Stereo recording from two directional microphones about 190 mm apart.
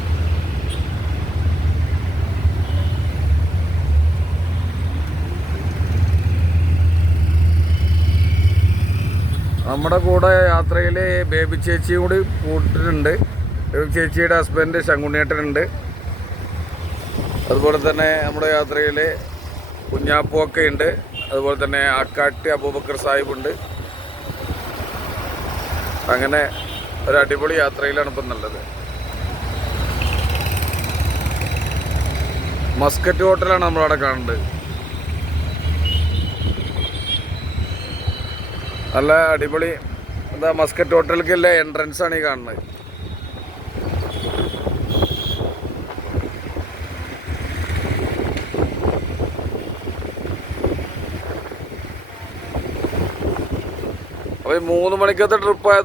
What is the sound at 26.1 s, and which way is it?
Speech, 10° left (ahead or behind).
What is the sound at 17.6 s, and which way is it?
Speech, 15° left (ahead or behind).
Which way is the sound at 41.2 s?
20° left (ahead or behind).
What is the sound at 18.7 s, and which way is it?
Speech, 15° left (ahead or behind).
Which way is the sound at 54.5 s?
5° left (ahead or behind).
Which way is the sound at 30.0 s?
35° left (ahead or behind).